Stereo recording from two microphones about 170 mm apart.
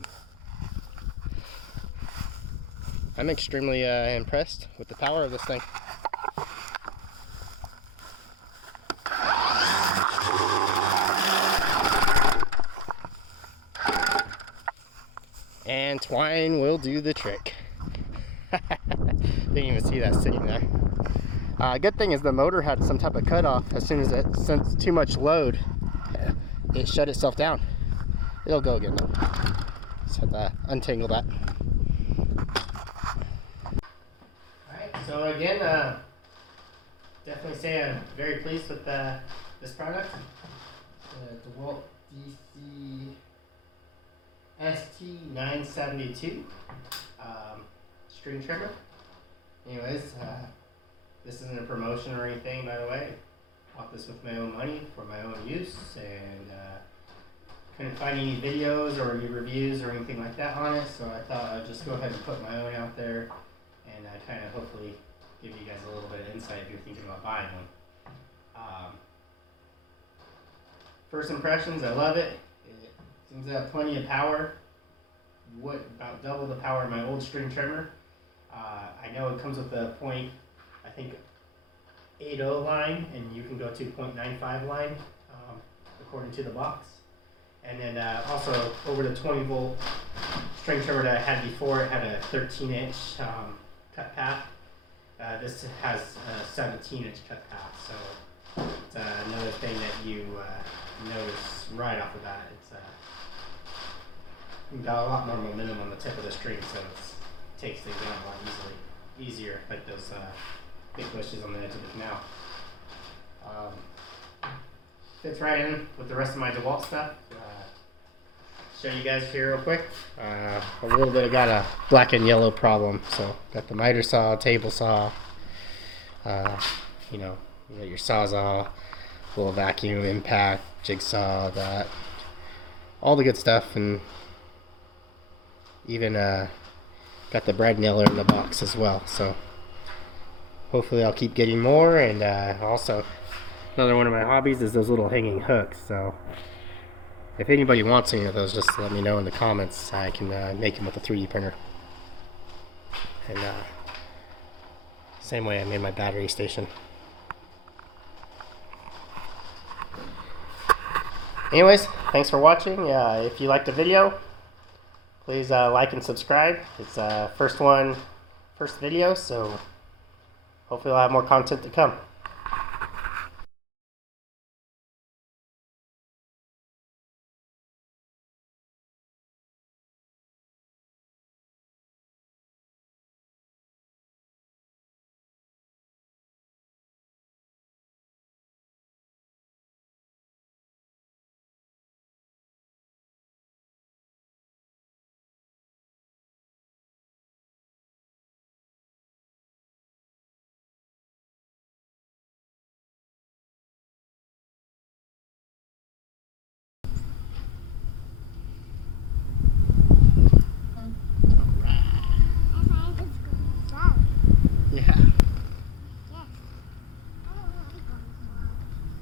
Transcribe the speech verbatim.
I'm extremely uh, impressed with the power of this thing. And twine will do the trick. Didn't even see that sitting there. Uh, good thing is the motor had some type of cutoff. As soon as it sensed too much load, it shut itself down. It'll go again though. Just have to untangle that. Alright, so again, uh, definitely say I'm very pleased with uh, this product. The DeWalt D C S T nine seventy-two um, string trimmer. Anyways, uh, this isn't a promotion or anything, by the way. I bought this with my own money for my own use, and uh, couldn't find any videos or any reviews or anything like that on it, so I thought I'd just go ahead and put my own out there and uh, kind of hopefully give you guys a little bit of insight if you're thinking about buying one. Um, first impressions, I love it. Seems to have plenty of power. What about double the power of my old string trimmer? Uh, I know it comes with a point, I think, eight point oh line, and you can go to point nine five line um, according to the box. And then uh, also over the twenty volt string trimmer that I had before, it had a thirteen inch um, cut path. Uh, this has a seventeen inch cut path, so it's uh, another thing that you uh, notice right off the bat. It's uh, You've got a lot more momentum on the tip of the string, so it's, it takes things out a lot easily, easier, like those uh, big bushes on the edge of the canal. Um, fits right in with the rest of my DeWalt stuff. Uh, show you guys here real quick. Uh, a little bit, I got a black and yellow problem, so got the miter saw, table saw, uh, you know, you got your Sawzall, little vacuum, impact, jigsaw, that, all the good stuff, and even uh, got the brad nailer in the box as well. So hopefully I'll keep getting more. And uh, also another one of my hobbies is those little hanging hooks. So if anybody wants any of those, just let me know in the comments. I can uh, make them with a three D printer. And uh, same way I made my battery station. Anyways, thanks for watching. Uh, if you liked the video, please uh, like and subscribe. It's uh, first one, first video, so hopefully I'll have more content to come.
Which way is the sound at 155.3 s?
55° left (ahead or behind).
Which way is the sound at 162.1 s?
35° left (ahead or behind).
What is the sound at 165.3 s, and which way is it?
Speech, 30° left (ahead or behind).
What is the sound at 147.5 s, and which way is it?
Speech, 90° left.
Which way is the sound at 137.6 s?
90° left.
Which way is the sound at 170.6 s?
35° left (ahead or behind).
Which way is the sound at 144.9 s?
90° left.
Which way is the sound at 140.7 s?
70° left (ahead or behind).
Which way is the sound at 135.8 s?
75° left (ahead or behind).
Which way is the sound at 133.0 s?
90° left.